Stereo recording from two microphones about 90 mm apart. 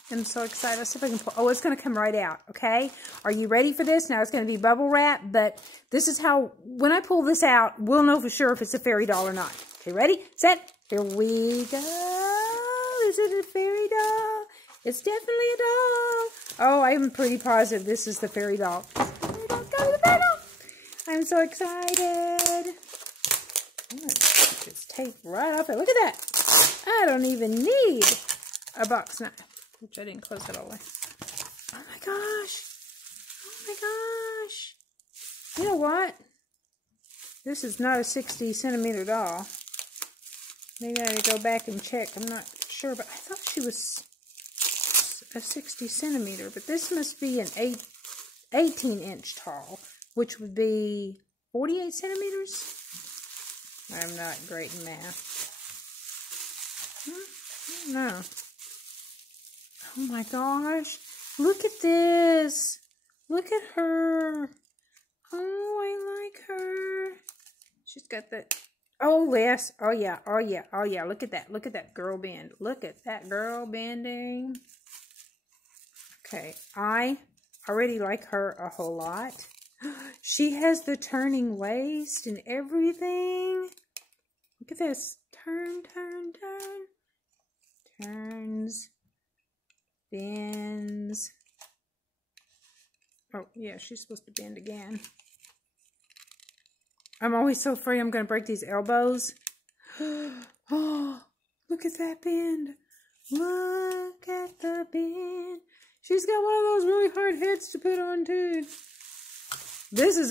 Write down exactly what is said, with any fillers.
I'm so excited. Let's see if I can pull. Oh, it's going to come right out, okay? Are you ready for this? Now, it's going to be bubble wrap, but this is how, when I pull this out, we'll know for sure if it's a fairy doll or not. Okay, ready? Set. Here we go. Is it a fairy doll? It's definitely a doll. Oh, I'm pretty positive this is the fairy doll. Fairy doll, go to the fairy doll. I'm so excited. I'm going to take this tape right off it. Look at that. I don't even need a box knife. Which I didn't close it all the way. Oh my gosh. Oh my gosh. You know what? This is not a sixty centimeter doll. Maybe I need to go back and check. I'm not sure, but I thought she was a sixty centimeter. But this must be an eight, eighteen inch tall, which would be forty-eight centimeters. I'm not great in math. I don't know. Oh my gosh, look at this. Look at her. Oh, I like her. She's got that. Oh, yes. Oh, yeah. Oh, yeah. Oh, yeah. Look at that. Look at that girl bend. Look at that girl bending. Okay. I already like her a whole lot. She has the turning waist and everything. Look at this. Turn, turn, turn. Turns. Bends. Oh, yeah, she's supposed to bend again. I'm always so afraid I'm going to break these elbows. Oh, look at that bend. Look at the bend. She's got one of those really hard heads to put on, too. This is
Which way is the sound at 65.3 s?
20° left (ahead or behind).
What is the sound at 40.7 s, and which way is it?
Speech, 15° left (ahead or behind).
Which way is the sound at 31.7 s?
40° left (ahead or behind).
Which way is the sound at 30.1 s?
45° left (ahead or behind).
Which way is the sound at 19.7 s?
35° left (ahead or behind).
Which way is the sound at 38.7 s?
20° left (ahead or behind).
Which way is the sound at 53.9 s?
30° left (ahead or behind).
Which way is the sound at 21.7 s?
Centre (ahead or behind).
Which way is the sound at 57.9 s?
40° left (ahead or behind).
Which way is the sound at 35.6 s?
40° left (ahead or behind).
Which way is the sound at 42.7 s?
35° left (ahead or behind).